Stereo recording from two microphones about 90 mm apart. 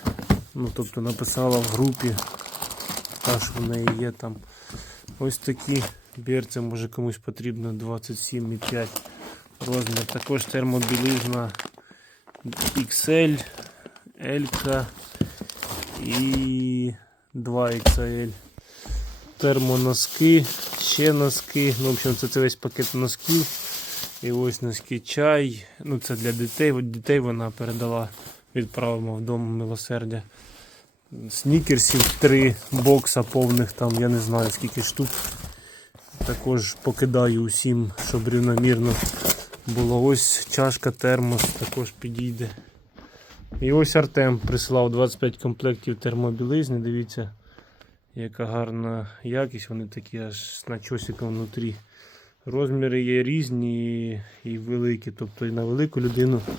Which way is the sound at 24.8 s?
5° right (ahead or behind).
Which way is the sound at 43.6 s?
35° left (ahead or behind).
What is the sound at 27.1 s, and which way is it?
Speech, 5° left (ahead or behind).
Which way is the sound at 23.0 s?
55° left (ahead or behind).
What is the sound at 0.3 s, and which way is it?
Speech, 45° left (ahead or behind).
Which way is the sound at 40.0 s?
30° left (ahead or behind).